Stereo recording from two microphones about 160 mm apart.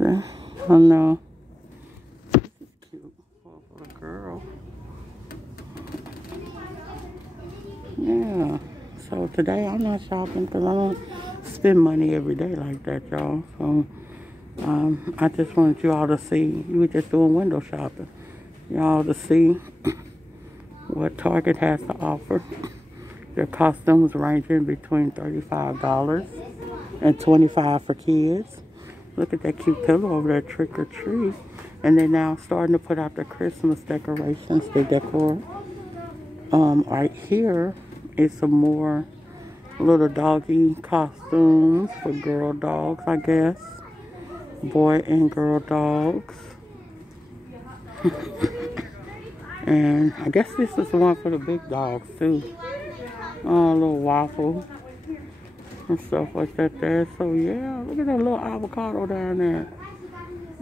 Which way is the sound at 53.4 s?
Centre (ahead or behind).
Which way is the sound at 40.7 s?
5° right (ahead or behind).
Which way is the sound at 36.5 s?
20° right (ahead or behind).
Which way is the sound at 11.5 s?
10° right (ahead or behind).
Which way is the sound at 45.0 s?
20° right (ahead or behind).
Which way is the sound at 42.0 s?
5° right (ahead or behind).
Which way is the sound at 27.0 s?
35° right (ahead or behind).